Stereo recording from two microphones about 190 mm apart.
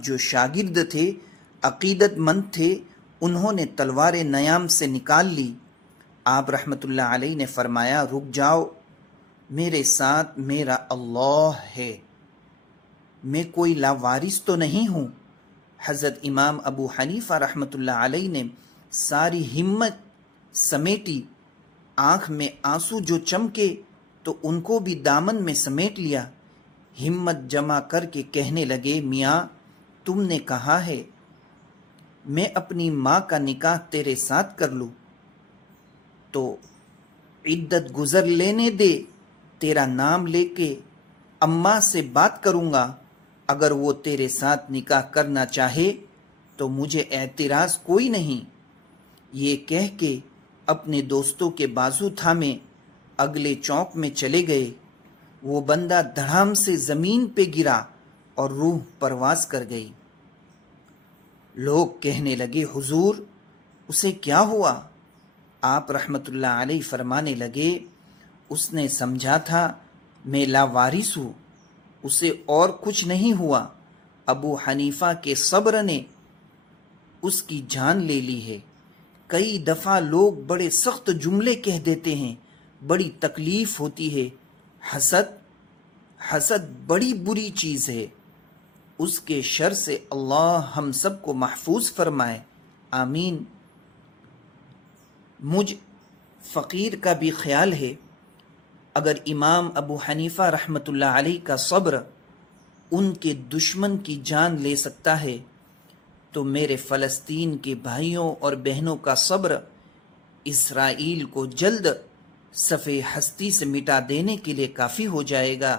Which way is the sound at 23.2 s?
25° left (ahead or behind).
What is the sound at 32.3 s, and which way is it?
Speech, 25° left (ahead or behind).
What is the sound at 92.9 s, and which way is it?
Speech, 25° left (ahead or behind).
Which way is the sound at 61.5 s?
25° left (ahead or behind).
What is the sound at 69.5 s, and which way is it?
Speech, 25° left (ahead or behind).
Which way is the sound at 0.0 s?
20° left (ahead or behind).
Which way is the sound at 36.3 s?
20° left (ahead or behind).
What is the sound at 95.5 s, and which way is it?
Speech, 25° left (ahead or behind).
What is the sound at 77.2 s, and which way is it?
Speech, 25° left (ahead or behind).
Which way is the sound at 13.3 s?
20° left (ahead or behind).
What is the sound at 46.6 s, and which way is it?
A man's voice, 20° left (ahead or behind).